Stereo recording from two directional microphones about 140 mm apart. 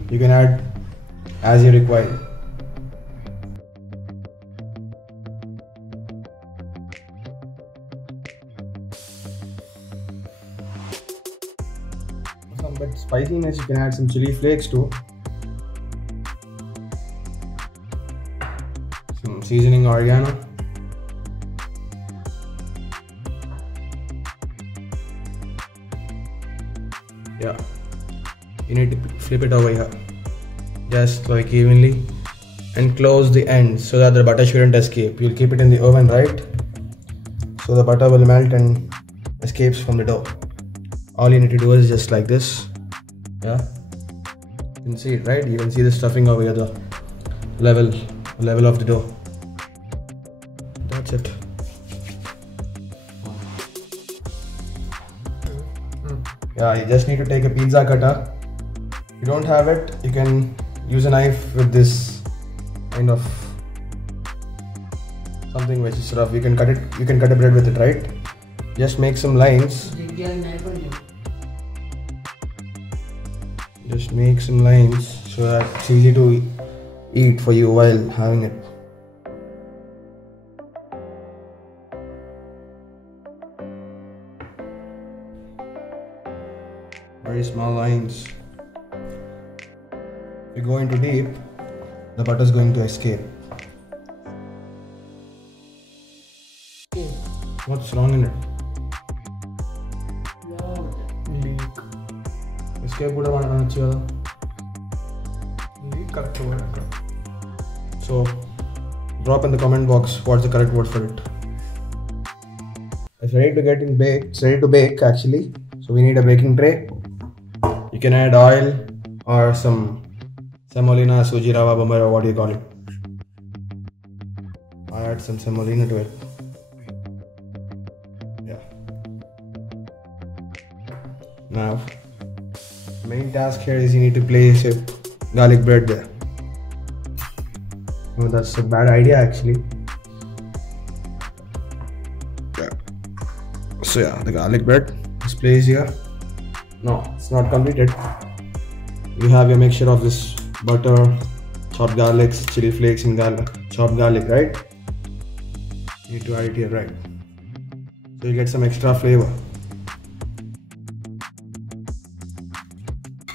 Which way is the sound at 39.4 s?
50° left (ahead or behind).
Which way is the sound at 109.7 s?
35° left (ahead or behind).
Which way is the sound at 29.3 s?
90° left.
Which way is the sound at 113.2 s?
55° left (ahead or behind).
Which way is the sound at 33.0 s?
90° left.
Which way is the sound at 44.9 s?
25° left (ahead or behind).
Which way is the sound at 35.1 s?
30° left (ahead or behind).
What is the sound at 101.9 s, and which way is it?
Music, centre (ahead or behind).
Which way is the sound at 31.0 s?
90° left.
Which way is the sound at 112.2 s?
Centre (ahead or behind).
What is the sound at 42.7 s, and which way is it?
Music, centre (ahead or behind).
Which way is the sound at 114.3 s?
35° left (ahead or behind).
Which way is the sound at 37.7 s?
30° left (ahead or behind).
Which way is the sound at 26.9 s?
Centre (ahead or behind).